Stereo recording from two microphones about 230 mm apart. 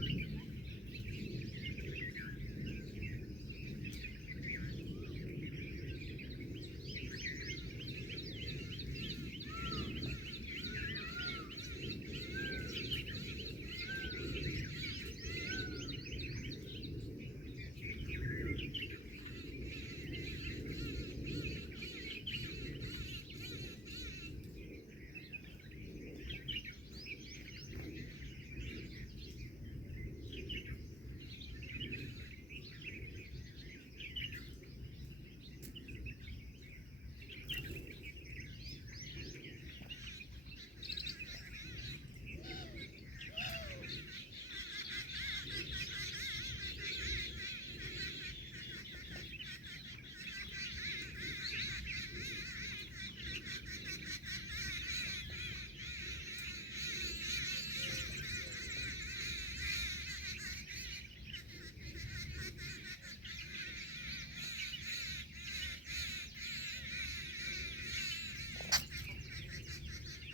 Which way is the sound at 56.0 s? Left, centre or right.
Centre.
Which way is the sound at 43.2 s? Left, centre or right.
Left.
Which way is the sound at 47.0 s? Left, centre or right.
Centre.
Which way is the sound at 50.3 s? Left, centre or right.
Centre.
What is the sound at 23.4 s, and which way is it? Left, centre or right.
Music, centre.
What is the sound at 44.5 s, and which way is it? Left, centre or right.
Bird, centre.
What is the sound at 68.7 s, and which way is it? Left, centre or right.
Bird, centre.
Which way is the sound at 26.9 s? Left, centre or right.
Right.